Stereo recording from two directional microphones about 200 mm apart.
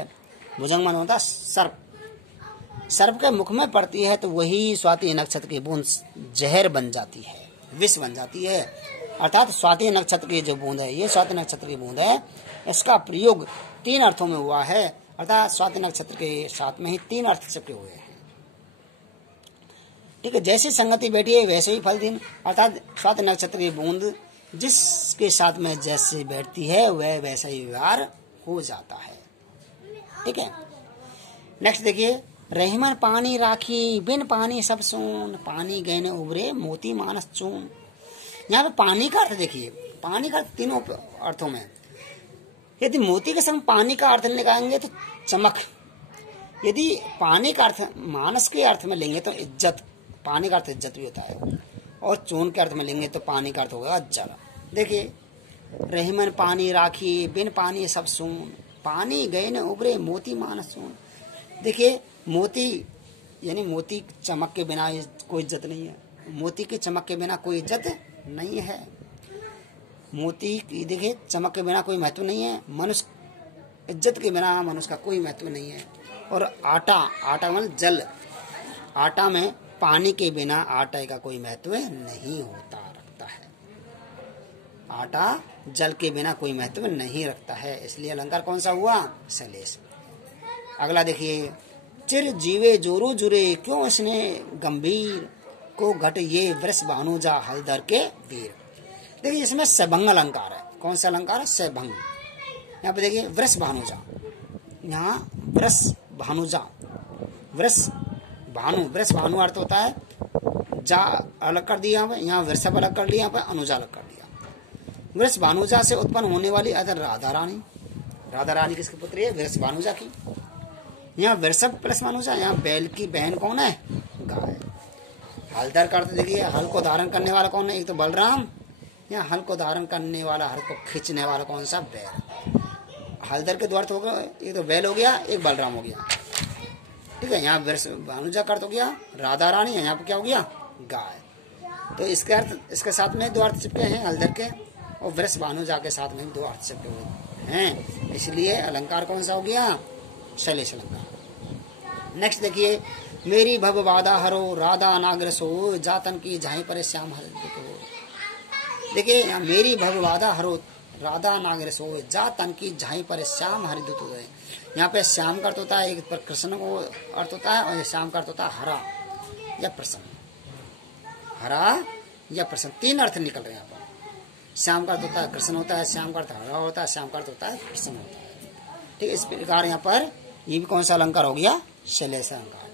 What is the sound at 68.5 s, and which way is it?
Speech, 40° right (ahead or behind).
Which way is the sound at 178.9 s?
40° right (ahead or behind).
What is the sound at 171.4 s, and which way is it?
A woman's voice, 40° right (ahead or behind).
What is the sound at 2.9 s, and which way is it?
Speech, 35° right (ahead or behind).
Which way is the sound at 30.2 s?
30° right (ahead or behind).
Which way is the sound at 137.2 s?
40° right (ahead or behind).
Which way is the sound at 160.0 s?
40° right (ahead or behind).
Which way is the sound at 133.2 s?
40° right (ahead or behind).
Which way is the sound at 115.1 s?
40° right (ahead or behind).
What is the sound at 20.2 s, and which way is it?
Speech, 30° right (ahead or behind).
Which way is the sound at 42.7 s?
35° right (ahead or behind).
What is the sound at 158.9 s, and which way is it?
A man's voice, 40° right (ahead or behind).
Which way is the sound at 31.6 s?
35° right (ahead or behind).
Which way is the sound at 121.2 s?
40° right (ahead or behind).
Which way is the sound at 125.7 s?
40° right (ahead or behind).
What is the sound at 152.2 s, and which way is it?
A man's voice, 40° right (ahead or behind).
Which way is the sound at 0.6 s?
30° right (ahead or behind).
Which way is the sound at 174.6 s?
40° right (ahead or behind).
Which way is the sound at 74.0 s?
35° right (ahead or behind).